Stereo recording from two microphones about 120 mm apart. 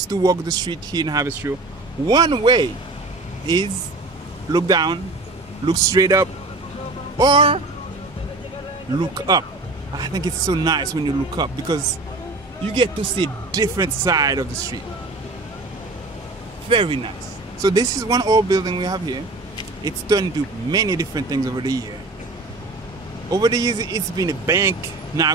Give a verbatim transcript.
To walk the street here in Haverstraw, one way is look down, look straight up, or look up. I think it's so nice when you look up because you get to see different side of the street. Very nice. So this is one old building we have here. It's turned into many different things over the year. Over the years, it's been a bank. Now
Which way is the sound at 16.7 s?
45° right (ahead or behind).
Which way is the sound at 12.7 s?
45° right (ahead or behind).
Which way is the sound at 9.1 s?
30° right (ahead or behind).